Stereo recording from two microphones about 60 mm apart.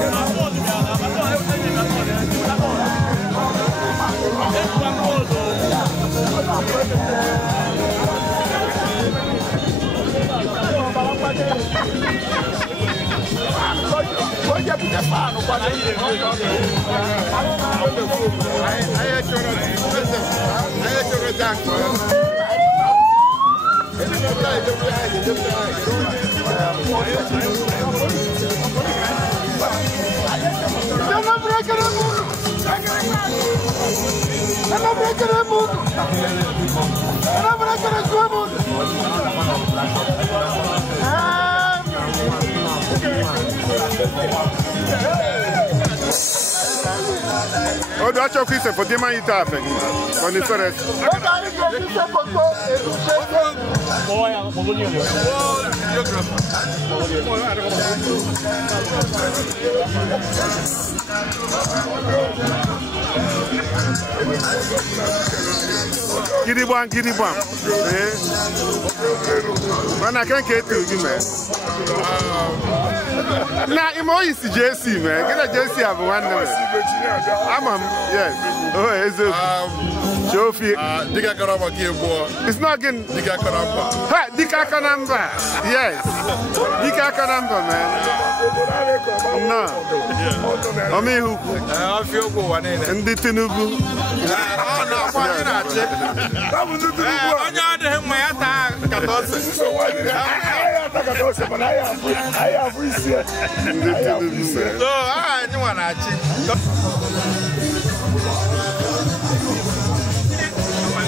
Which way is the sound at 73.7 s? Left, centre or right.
Centre.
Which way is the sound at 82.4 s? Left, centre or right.
Centre.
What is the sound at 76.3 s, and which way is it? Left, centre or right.
Speech, left.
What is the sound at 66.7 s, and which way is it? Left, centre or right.
A man's voice, centre.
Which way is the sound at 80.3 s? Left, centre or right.
Centre.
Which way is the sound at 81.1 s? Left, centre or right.
Centre.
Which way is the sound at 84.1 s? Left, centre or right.
Centre.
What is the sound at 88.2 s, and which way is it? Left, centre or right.
Music, left.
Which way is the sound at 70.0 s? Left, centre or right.
Centre.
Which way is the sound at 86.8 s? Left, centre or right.
Centre.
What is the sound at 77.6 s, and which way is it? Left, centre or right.
Speech, centre.